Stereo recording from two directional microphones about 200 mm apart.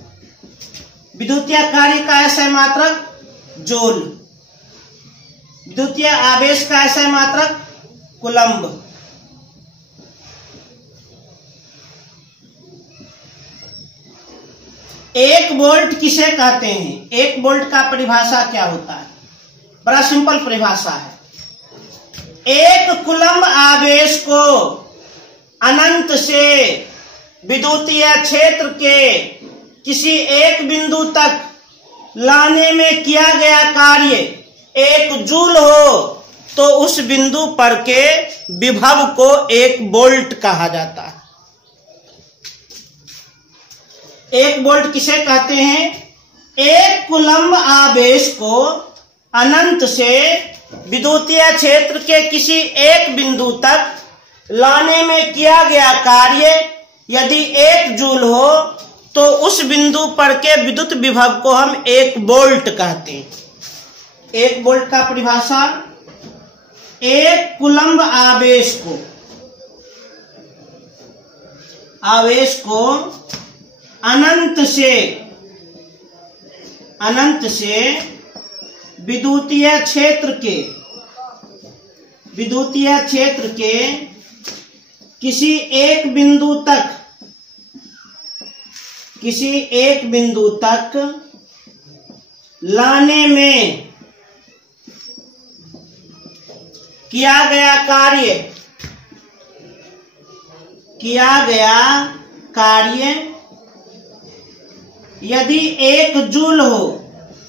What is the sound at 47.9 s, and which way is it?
A man's voice, 20° left (ahead or behind).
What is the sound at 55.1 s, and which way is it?
A man's voice, 10° left (ahead or behind).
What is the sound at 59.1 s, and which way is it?
A man's voice, 5° left (ahead or behind).